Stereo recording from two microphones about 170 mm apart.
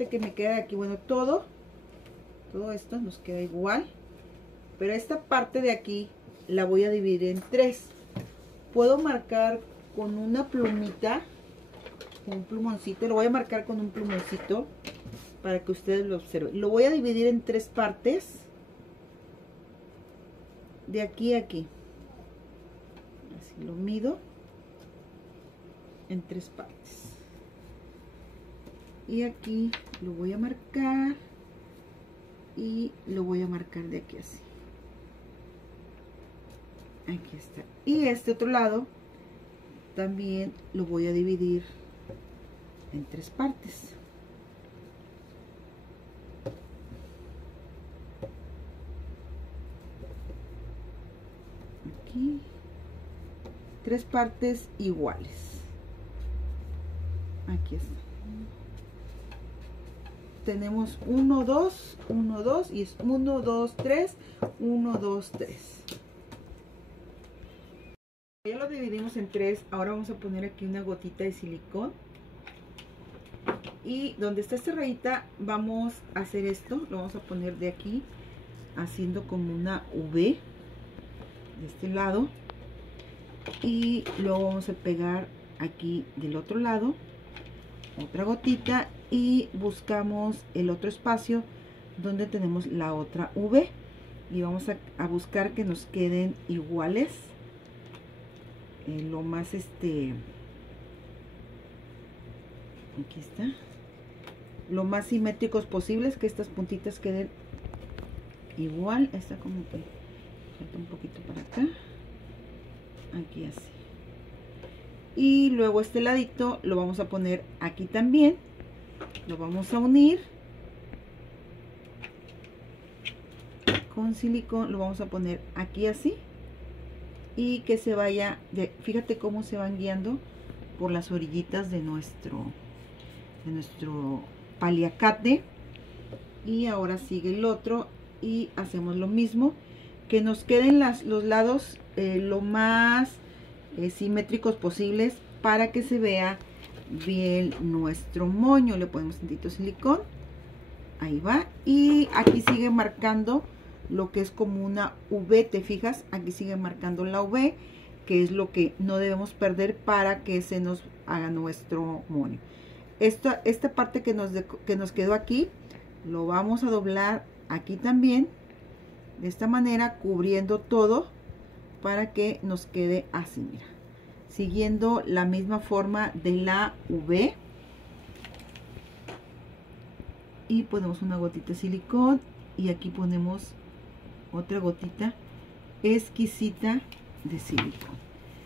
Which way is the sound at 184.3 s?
30° right (ahead or behind).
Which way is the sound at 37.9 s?
15° right (ahead or behind).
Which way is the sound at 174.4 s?
30° right (ahead or behind).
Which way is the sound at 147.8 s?
20° right (ahead or behind).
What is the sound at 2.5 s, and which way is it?
Speech, 10° right (ahead or behind).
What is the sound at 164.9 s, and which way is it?
A woman's voice, 30° right (ahead or behind).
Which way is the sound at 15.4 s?
10° right (ahead or behind).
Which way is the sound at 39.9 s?
20° right (ahead or behind).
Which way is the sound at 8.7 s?
10° right (ahead or behind).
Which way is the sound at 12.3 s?
5° right (ahead or behind).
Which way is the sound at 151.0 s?
25° right (ahead or behind).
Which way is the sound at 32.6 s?
20° right (ahead or behind).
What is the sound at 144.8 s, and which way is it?
Speech, 10° right (ahead or behind).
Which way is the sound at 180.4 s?
30° right (ahead or behind).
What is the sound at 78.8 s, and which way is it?
Speech, 15° right (ahead or behind).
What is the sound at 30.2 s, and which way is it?
Speech, 20° right (ahead or behind).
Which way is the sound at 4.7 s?
10° right (ahead or behind).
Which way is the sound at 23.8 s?
10° right (ahead or behind).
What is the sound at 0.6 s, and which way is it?
Speech, 10° right (ahead or behind).